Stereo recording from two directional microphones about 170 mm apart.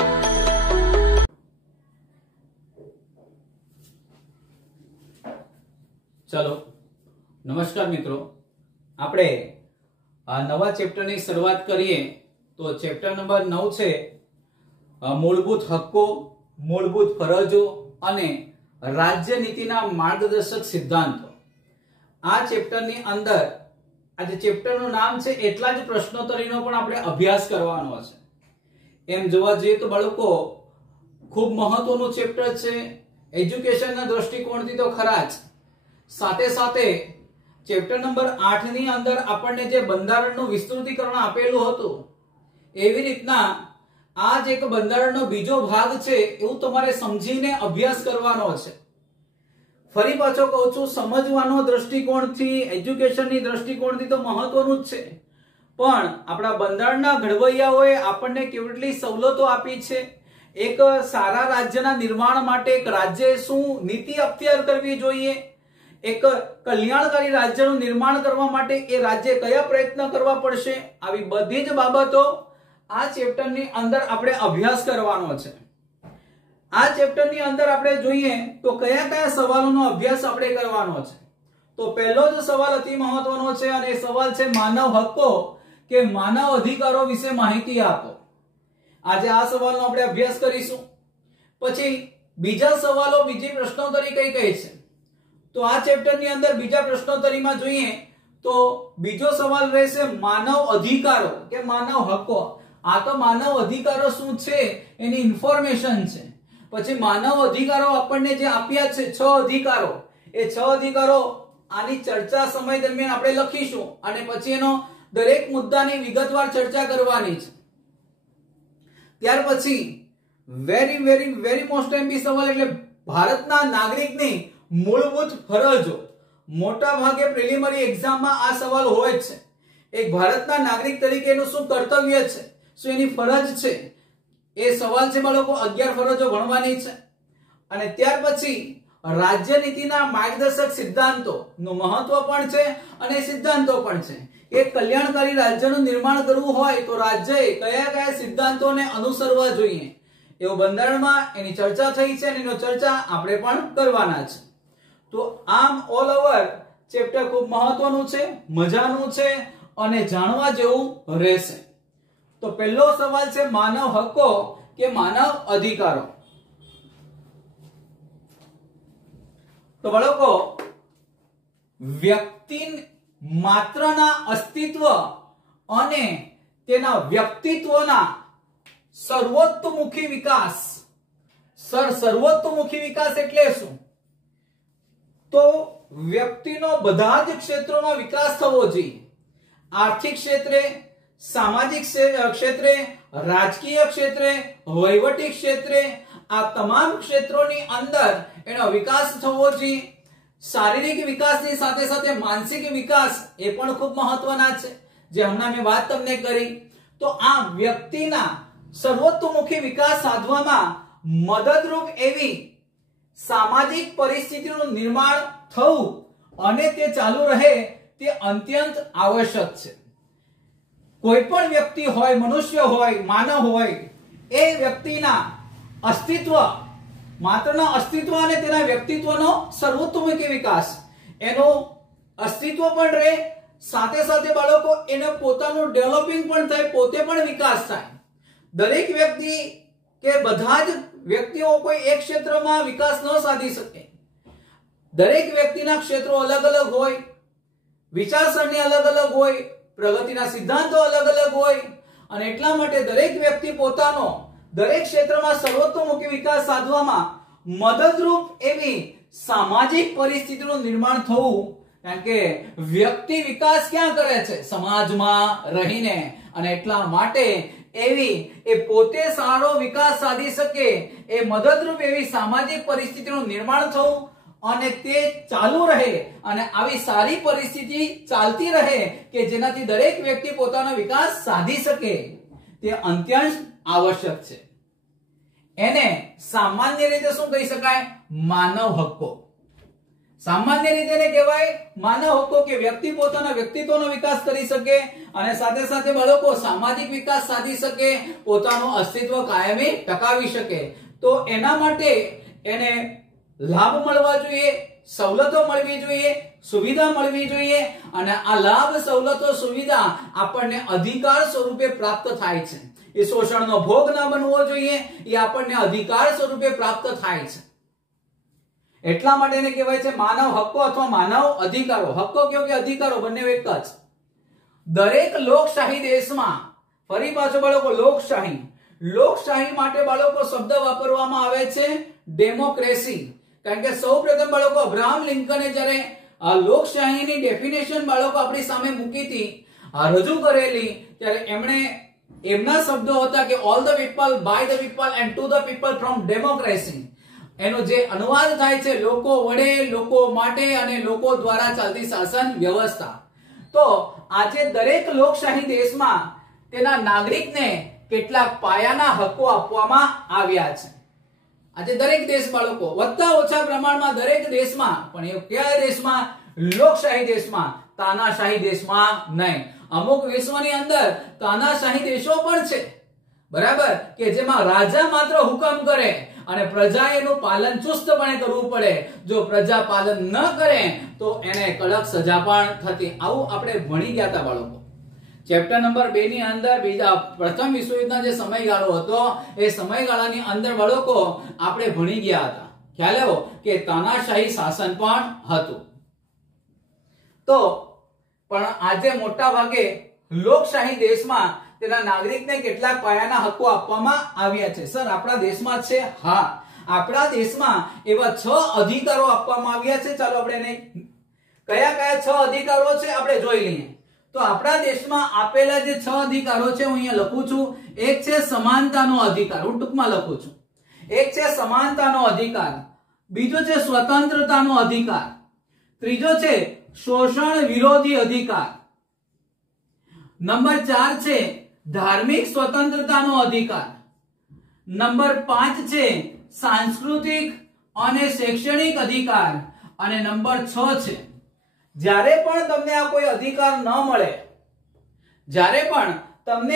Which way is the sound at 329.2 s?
20° left (ahead or behind).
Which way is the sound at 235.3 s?
35° left (ahead or behind).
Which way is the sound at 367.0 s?
20° left (ahead or behind).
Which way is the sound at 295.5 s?
35° left (ahead or behind).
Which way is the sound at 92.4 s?
25° left (ahead or behind).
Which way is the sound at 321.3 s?
25° left (ahead or behind).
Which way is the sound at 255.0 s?
15° left (ahead or behind).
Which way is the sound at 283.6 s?
35° left (ahead or behind).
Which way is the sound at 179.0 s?
10° left (ahead or behind).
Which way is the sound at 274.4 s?
25° left (ahead or behind).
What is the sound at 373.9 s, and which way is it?
Speech, 25° left (ahead or behind).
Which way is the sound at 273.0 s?
5° left (ahead or behind).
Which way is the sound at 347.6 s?
25° left (ahead or behind).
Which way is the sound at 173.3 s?
25° left (ahead or behind).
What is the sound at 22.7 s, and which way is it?
A man's voice, 20° left (ahead or behind).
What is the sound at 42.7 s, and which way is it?
A man's voice, 30° left (ahead or behind).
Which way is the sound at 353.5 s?
20° left (ahead or behind).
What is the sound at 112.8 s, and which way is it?
A man's voice, 20° left (ahead or behind).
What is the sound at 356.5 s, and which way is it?
Speech, 10° left (ahead or behind).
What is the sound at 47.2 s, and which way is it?
Speech, 35° left (ahead or behind).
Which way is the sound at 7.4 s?
30° left (ahead or behind).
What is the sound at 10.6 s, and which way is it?
Speech, 25° left (ahead or behind).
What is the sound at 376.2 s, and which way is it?
Speech, 25° left (ahead or behind).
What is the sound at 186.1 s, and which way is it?
Speech, 25° left (ahead or behind).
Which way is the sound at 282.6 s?
25° left (ahead or behind).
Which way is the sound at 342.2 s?
35° left (ahead or behind).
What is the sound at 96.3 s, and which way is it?
A man's voice, 25° left (ahead or behind).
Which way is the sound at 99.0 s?
25° left (ahead or behind).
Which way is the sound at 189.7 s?
30° left (ahead or behind).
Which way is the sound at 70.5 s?
Centre (ahead or behind).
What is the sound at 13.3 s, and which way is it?
A man's voice, 25° left (ahead or behind).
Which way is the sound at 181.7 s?
10° left (ahead or behind).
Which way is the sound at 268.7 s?
10° left (ahead or behind).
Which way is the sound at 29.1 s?
35° left (ahead or behind).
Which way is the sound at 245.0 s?
30° left (ahead or behind).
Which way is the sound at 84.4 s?
25° left (ahead or behind).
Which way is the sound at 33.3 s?
20° left (ahead or behind).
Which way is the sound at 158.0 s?
30° left (ahead or behind).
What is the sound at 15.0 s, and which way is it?
Speech, 35° left (ahead or behind).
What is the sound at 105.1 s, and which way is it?
A man's voice, 25° left (ahead or behind).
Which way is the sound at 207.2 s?
35° left (ahead or behind).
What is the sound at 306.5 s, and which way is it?
A man's voice, 30° left (ahead or behind).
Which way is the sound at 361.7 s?
30° left (ahead or behind).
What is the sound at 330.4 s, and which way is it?
Speech, 30° left (ahead or behind).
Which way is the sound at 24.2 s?
20° left (ahead or behind).